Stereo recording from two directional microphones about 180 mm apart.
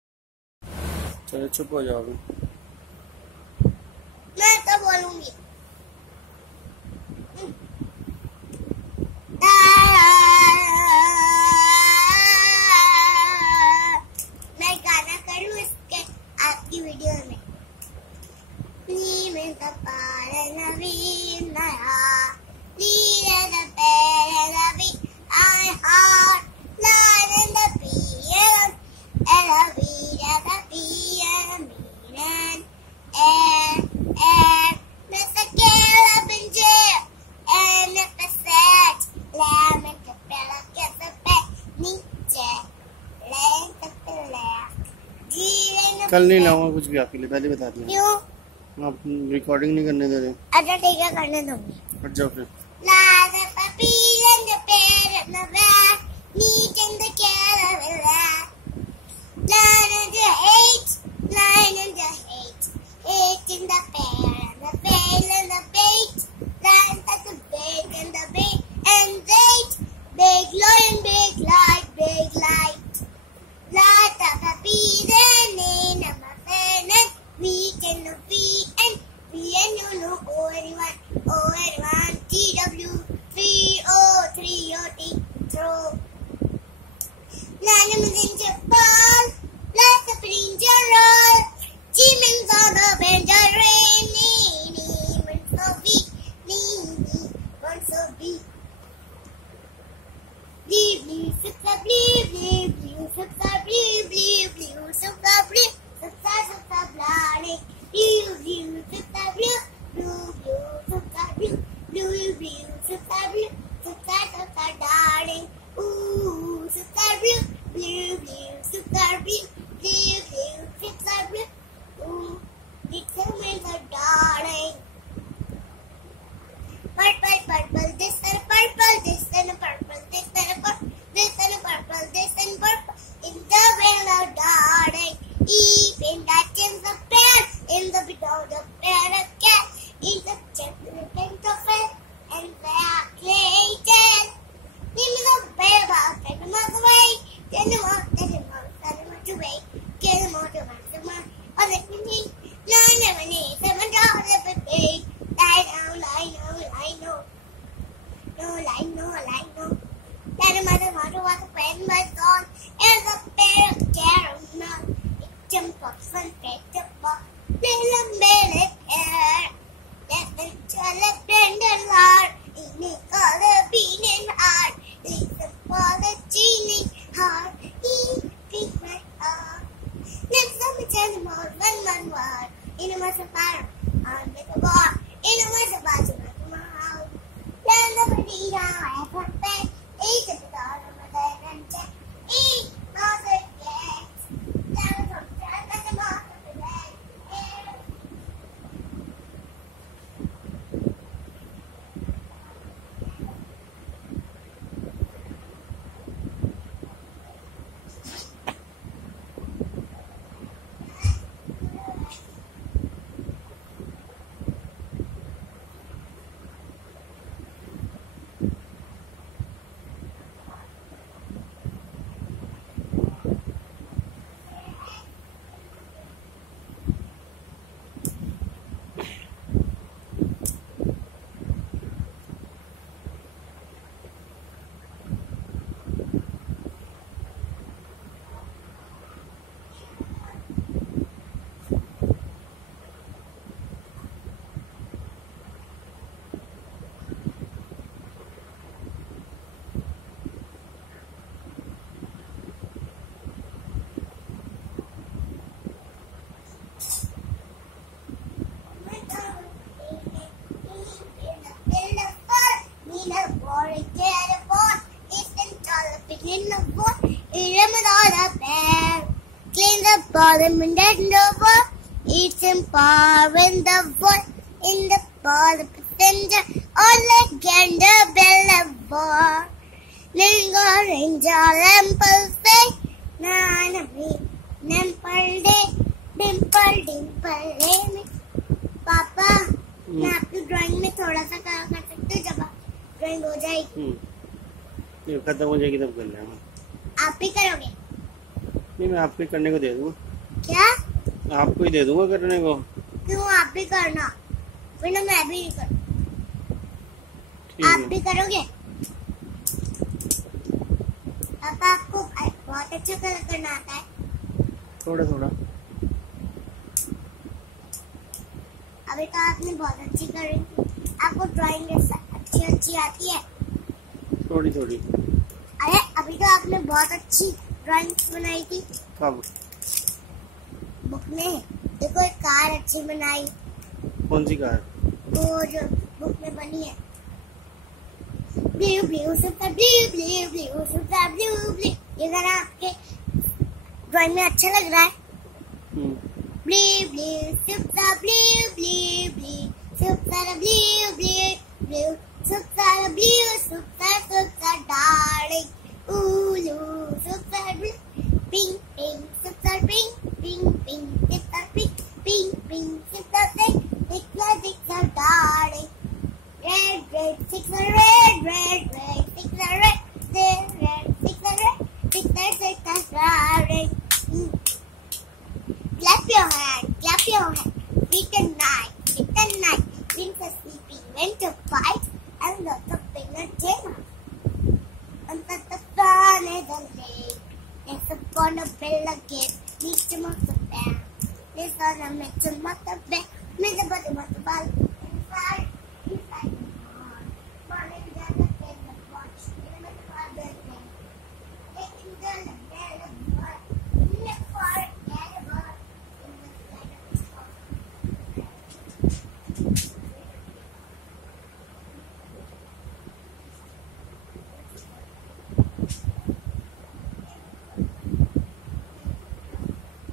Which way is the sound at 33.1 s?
35° left (ahead or behind).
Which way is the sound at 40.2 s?
50° left (ahead or behind).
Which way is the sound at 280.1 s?
5° right (ahead or behind).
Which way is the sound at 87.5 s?
35° left (ahead or behind).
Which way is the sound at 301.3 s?
50° right (ahead or behind).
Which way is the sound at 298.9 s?
55° right (ahead or behind).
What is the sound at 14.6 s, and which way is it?
Child singing, 40° left (ahead or behind).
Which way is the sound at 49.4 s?
55° right (ahead or behind).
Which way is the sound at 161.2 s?
40° left (ahead or behind).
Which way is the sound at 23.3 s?
30° left (ahead or behind).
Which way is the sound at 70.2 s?
30° left (ahead or behind).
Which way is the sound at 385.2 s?
5° left (ahead or behind).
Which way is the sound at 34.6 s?
45° left (ahead or behind).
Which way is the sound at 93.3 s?
40° left (ahead or behind).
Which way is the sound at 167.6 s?
40° left (ahead or behind).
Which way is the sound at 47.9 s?
15° left (ahead or behind).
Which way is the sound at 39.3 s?
30° left (ahead or behind).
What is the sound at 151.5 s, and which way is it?
Child singing, 35° left (ahead or behind).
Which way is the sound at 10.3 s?
40° left (ahead or behind).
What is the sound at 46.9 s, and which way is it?
Speech, 55° right (ahead or behind).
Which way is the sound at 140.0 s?
35° left (ahead or behind).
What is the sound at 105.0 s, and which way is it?
Child singing, 65° left (ahead or behind).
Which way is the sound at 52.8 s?
40° left (ahead or behind).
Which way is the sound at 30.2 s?
30° left (ahead or behind).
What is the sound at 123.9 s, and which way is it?
Child singing, 35° left (ahead or behind).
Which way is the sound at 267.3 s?
5° left (ahead or behind).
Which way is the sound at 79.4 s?
35° left (ahead or behind).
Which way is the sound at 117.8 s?
35° left (ahead or behind).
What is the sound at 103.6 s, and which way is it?
Child singing, 30° left (ahead or behind).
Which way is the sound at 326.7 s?
20° left (ahead or behind).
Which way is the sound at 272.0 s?
35° left (ahead or behind).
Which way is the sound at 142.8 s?
35° left (ahead or behind).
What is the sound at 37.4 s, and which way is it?
Child singing, 30° left (ahead or behind).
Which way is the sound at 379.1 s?
5° left (ahead or behind).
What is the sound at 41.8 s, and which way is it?
Child singing, 35° left (ahead or behind).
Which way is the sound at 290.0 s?
5° left (ahead or behind).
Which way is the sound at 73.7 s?
40° left (ahead or behind).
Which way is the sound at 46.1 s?
60° right (ahead or behind).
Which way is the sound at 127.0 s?
45° left (ahead or behind).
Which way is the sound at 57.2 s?
35° left (ahead or behind).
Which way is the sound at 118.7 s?
35° left (ahead or behind).